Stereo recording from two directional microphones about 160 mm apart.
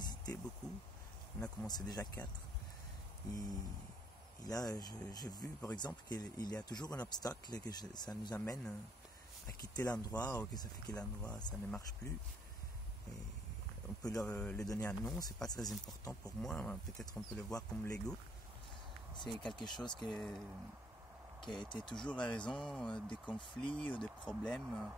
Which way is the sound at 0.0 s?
25° left (ahead or behind).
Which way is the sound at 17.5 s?
20° left (ahead or behind).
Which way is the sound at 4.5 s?
25° left (ahead or behind).